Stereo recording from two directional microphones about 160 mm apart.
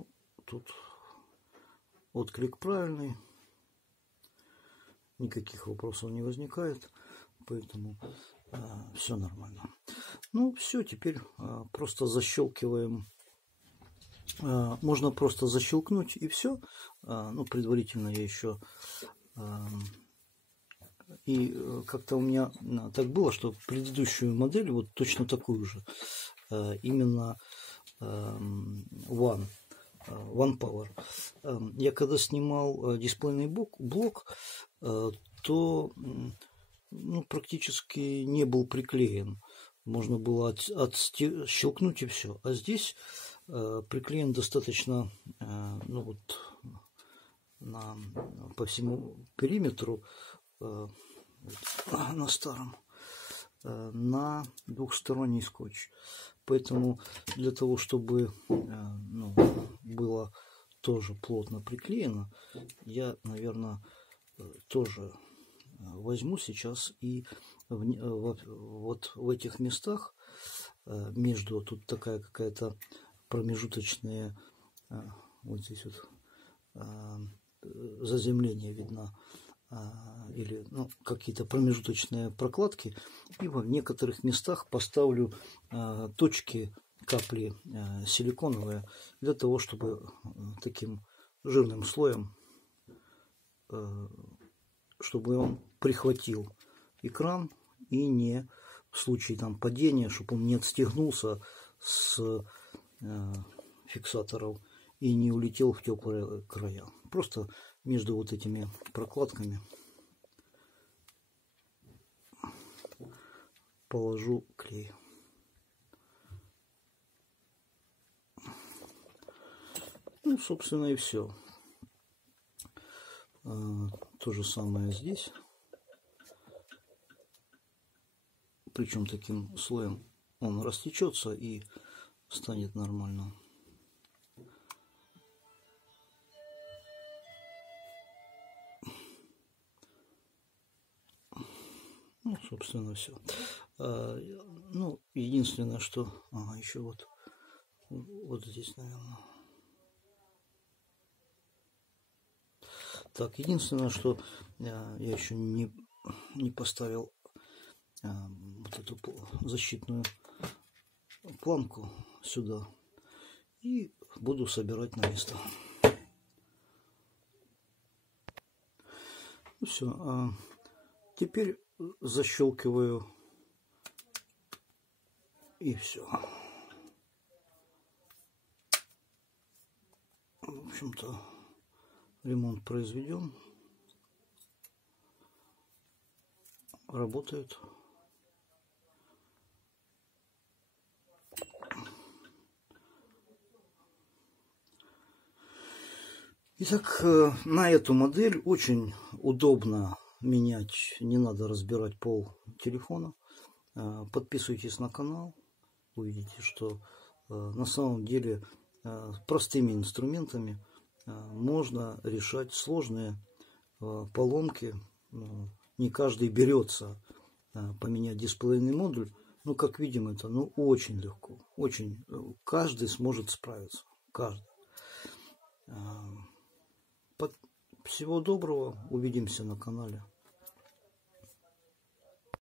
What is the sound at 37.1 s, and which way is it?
Speech, 40° left (ahead or behind).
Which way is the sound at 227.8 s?
20° left (ahead or behind).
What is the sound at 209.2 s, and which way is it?
Speech, 25° left (ahead or behind).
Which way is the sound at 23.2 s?
40° left (ahead or behind).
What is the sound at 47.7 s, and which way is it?
Speech, 25° left (ahead or behind).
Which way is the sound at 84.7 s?
5° left (ahead or behind).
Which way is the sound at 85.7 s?
35° left (ahead or behind).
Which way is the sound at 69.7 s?
30° left (ahead or behind).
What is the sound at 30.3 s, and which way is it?
Speech, 45° left (ahead or behind).